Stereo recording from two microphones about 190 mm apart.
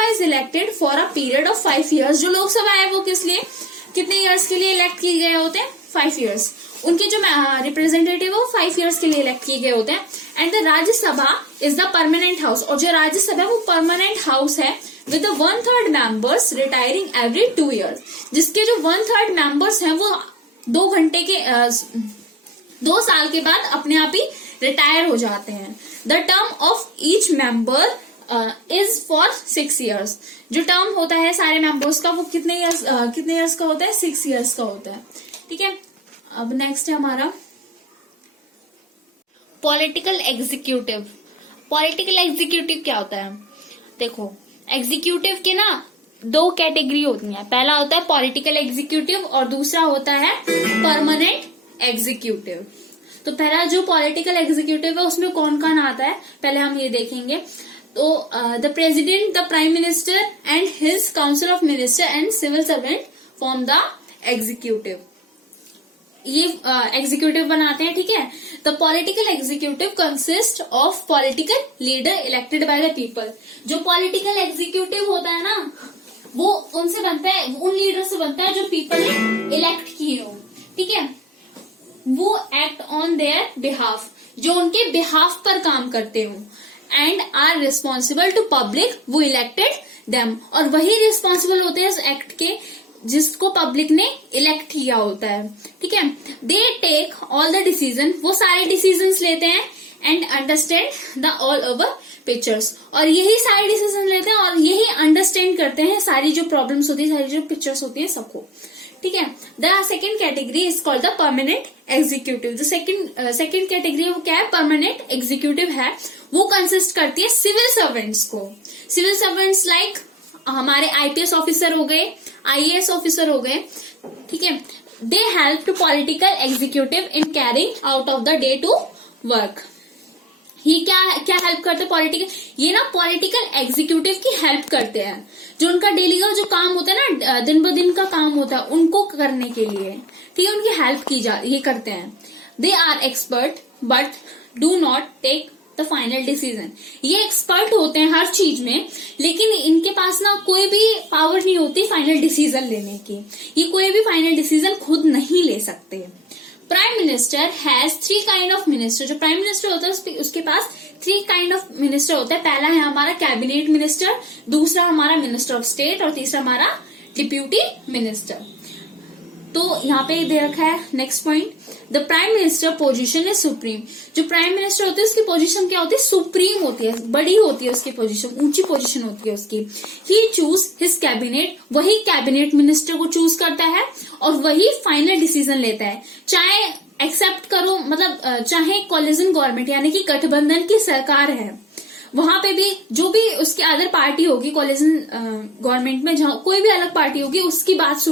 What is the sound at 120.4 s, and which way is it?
A woman's voice, 55° left (ahead or behind).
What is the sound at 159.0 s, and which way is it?
A woman's voice, 55° left (ahead or behind).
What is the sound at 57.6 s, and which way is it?
A child's voice, 55° left (ahead or behind).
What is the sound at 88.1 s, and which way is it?
A woman's voice, 45° left (ahead or behind).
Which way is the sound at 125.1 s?
60° left (ahead or behind).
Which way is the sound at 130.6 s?
60° left (ahead or behind).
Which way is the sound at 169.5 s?
50° left (ahead or behind).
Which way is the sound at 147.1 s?
55° left (ahead or behind).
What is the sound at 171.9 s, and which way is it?
A woman's voice, 55° left (ahead or behind).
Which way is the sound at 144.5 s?
55° left (ahead or behind).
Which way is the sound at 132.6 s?
65° left (ahead or behind).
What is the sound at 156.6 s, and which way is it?
A woman's voice, 55° left (ahead or behind).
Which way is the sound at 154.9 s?
55° left (ahead or behind).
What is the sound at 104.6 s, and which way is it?
A woman's voice, 55° left (ahead or behind).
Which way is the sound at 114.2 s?
55° left (ahead or behind).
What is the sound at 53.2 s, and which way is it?
A woman's voice, 60° left (ahead or behind).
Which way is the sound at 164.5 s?
55° left (ahead or behind).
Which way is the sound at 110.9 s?
50° left (ahead or behind).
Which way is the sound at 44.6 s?
40° left (ahead or behind).